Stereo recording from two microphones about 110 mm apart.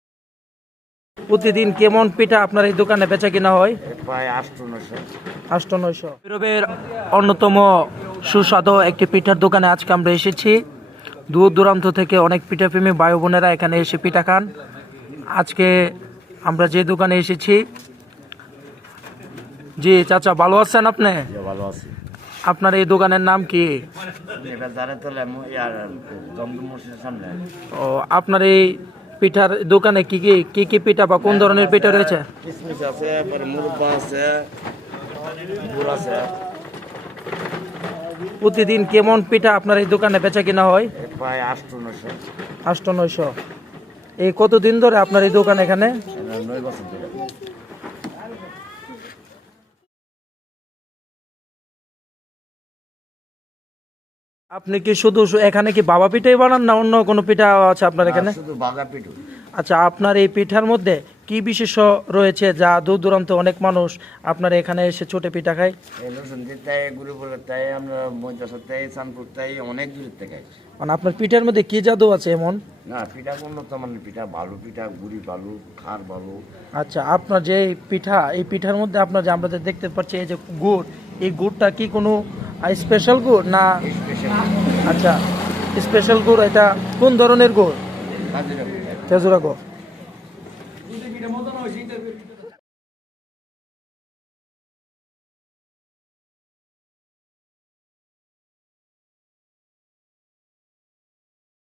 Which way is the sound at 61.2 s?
15° right (ahead or behind).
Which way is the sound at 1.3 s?
25° right (ahead or behind).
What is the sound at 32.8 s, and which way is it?
A man's voice, 70° right (ahead or behind).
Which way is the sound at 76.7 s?
35° right (ahead or behind).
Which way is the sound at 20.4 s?
40° right (ahead or behind).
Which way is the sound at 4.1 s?
30° right (ahead or behind).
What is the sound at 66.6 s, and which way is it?
Speech, 30° right (ahead or behind).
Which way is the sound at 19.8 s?
45° right (ahead or behind).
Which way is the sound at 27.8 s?
40° right (ahead or behind).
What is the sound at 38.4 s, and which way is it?
A man's voice, 25° right (ahead or behind).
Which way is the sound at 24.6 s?
65° right (ahead or behind).